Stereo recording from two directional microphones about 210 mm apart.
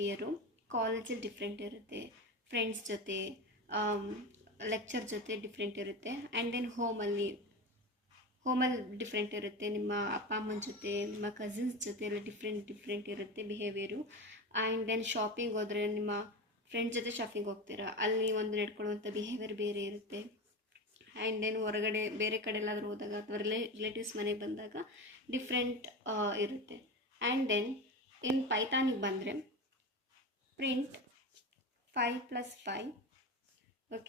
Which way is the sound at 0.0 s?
60° right (ahead or behind).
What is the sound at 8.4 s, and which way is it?
Speech, 65° right (ahead or behind).